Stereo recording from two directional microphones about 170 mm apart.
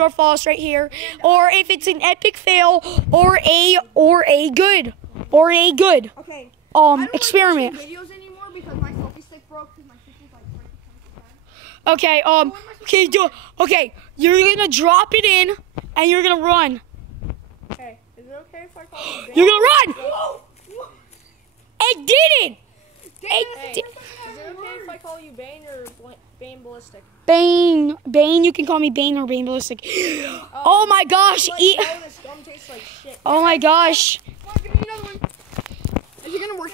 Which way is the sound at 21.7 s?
20° right (ahead or behind).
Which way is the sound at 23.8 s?
15° right (ahead or behind).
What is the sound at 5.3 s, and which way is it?
A woman's voice, 5° right (ahead or behind).